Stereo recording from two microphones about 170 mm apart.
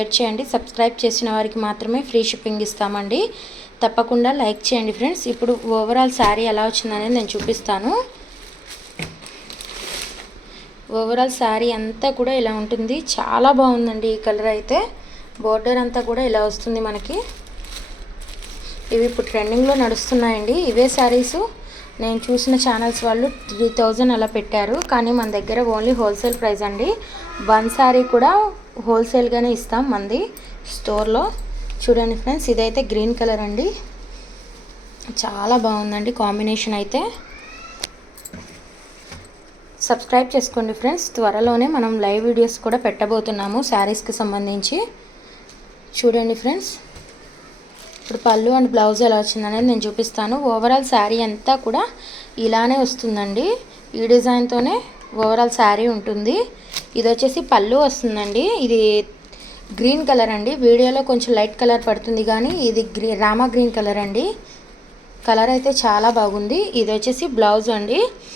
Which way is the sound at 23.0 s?
15° left (ahead or behind).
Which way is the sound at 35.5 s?
15° left (ahead or behind).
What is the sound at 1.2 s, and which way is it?
A woman's voice, 5° left (ahead or behind).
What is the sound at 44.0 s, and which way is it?
A woman's voice, 20° left (ahead or behind).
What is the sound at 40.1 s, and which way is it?
Speech, 15° right (ahead or behind).